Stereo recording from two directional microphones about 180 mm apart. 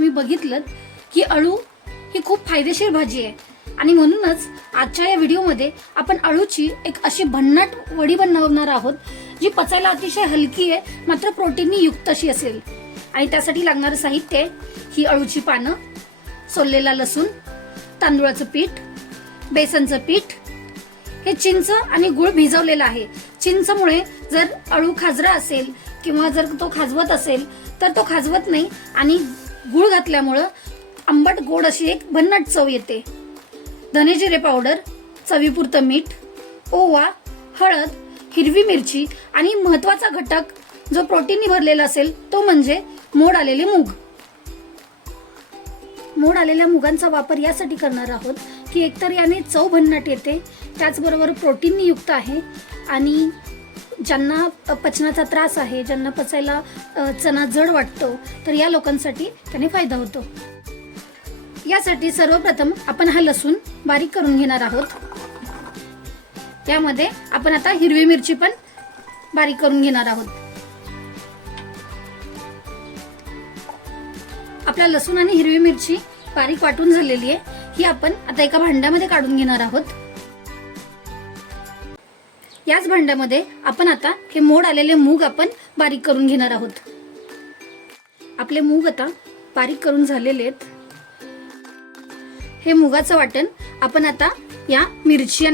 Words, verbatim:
तुम्ही बघितलं की अळू ही खूप फायदेशीर भाजी आहे आणि म्हणूनच आजच्या या व्हिडिओमध्ये आपण अळूची एक अशी भन्नाट वडी बनवणार आहोत जी पचायला अतिशय हलकी आहे मात्र प्रोटीननी युक्त अशी असेल। आणि त्यासाठी लागणारे साहित्य ही अळूची पानं, सोललेला लसूण, तांदूळाचं पीठ, बेसनचं पीठ, हे चिंच आणि गुळ भिजवलेला आहे। चिंचमुळे जर अळू खाजरा असेल किंवा जर तो खाजवत असेल तर तो खाजवत नाही आणि गुळ घातल्यामुळे आंबट गोड अशी एक भन्नाट चव येते। धने जिरे पावडर, चवीपुरतं मीठ, ओवा, हळद, हिरवी मिरची आणि महत्त्वाचा घटक जो प्रोटीननी भरलेला असेल तो म्हणजे मोड आलेले मूग। मोड आलेल्या मुगांचा वापर यासाठी करणार आहोत की एकतर याने चव भन्नाट येते, त्याचबरोबर प्रोटीननी युक्त आहे आणि ज्यांना पचनाचा त्रास आहे, ज्यांना पचायला चणा जड वाटतो तर या लोकांसाठी त्याने फायदा होतो। यासाठी सर्वप्रथम आपण हा लसूण बारीक करून घेणार आहोत। यामध्ये आपण आता हिरवी मिरची पण बारीक करून घेणार आहोत। आपला लसूण आणि हिरवी मिरची बारीक वाटून झालेली आहे, ही आपण आता एका भांड्यामध्ये काढून घेणार आहोत। याच भांड्यामध्ये आपण आता हे मोड आलेले मूग आपण बारीक करून घेणार आहोत। आपले मूग आता बारीक करून झालेले आहेत। हे मुगाचं वाटण आपण आता या मिरची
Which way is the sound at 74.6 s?
55° left (ahead or behind).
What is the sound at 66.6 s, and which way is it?
A woman's voice, 55° left (ahead or behind).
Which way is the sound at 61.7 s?
60° left (ahead or behind).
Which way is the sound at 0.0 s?
55° left (ahead or behind).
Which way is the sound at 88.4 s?
50° left (ahead or behind).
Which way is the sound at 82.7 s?
50° left (ahead or behind).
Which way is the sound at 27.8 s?
45° left (ahead or behind).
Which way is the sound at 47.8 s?
60° left (ahead or behind).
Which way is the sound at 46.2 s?
60° left (ahead or behind).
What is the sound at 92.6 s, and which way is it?
A woman's voice, 55° left (ahead or behind).